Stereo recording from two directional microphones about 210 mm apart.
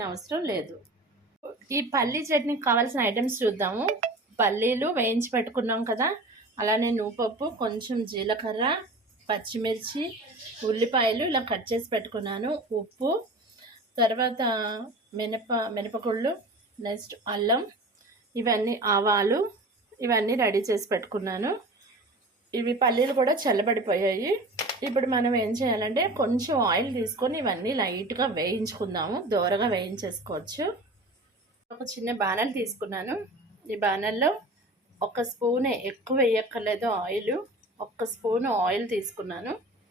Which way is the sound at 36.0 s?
10° right (ahead or behind).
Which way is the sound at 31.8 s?
15° right (ahead or behind).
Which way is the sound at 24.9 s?
20° right (ahead or behind).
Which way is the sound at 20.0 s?
15° right (ahead or behind).